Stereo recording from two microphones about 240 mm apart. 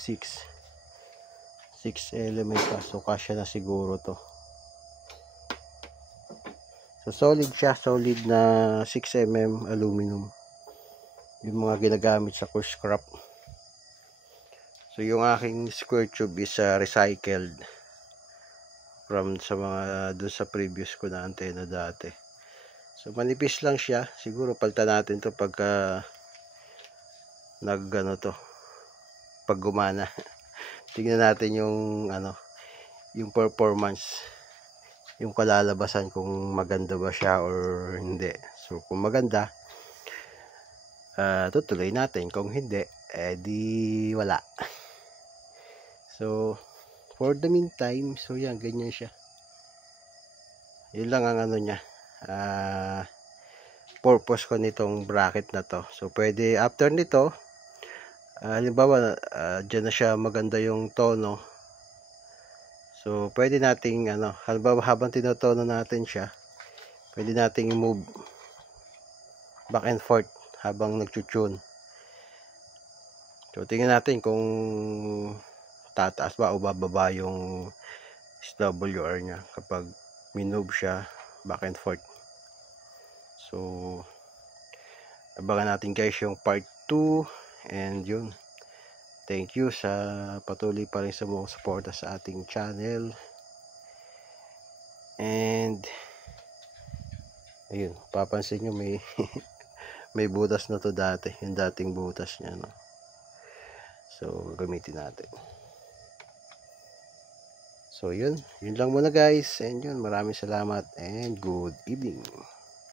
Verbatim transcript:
six six element pa, so kasya na siguro to. So solid siya, solid na six millimeter aluminum yung mga ginagamit sa core scrap. So yung aking square tube is uh, recycled from sa mga doon sa previous ko na antena dati. So manipis lang siya, siguro palitan natin to pagka nag ano to pag gumana. Tingnan natin yung ano yung performance, yung kalalabasan kung maganda ba siya or hindi. So kung maganda, uh, tutuloy natin. Kung hindi, eh di wala. So for the meantime, so yan, ganyan siya. Yun lang ang ano niya, uh, purpose ko nitong bracket na to. So pwede after nito, uh, halimbawa uh, dyan na siya maganda yung tono. So pwede nating ano, halimbawa habang tinotono natin siya, pwede nating move back and forth habang nagtutune. So tingnan natin kung tataas ba o bababa yung S W R nya kapag minove siya back and forth. So abangan natin guys yung part two, and yun, thank you sa patuloy pa rin sa mga suporta sa ating channel. And ayun, papansin nyo may may butas na to dati, yung dating butas nya, no? So gamitin natin. So yun, yun lang muna guys, and yun, maraming salamat and good evening.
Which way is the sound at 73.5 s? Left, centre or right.
Centre.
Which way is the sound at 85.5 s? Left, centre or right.
Centre.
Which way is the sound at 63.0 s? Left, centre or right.
Centre.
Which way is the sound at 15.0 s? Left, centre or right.
Centre.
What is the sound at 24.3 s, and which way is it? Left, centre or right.
Speech, right.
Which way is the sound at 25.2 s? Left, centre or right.
Centre.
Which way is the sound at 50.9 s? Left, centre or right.
Centre.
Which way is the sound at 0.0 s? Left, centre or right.
Centre.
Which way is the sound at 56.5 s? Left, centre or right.
Centre.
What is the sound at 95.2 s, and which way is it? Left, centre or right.
Speech, centre.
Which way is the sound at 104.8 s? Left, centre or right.
Centre.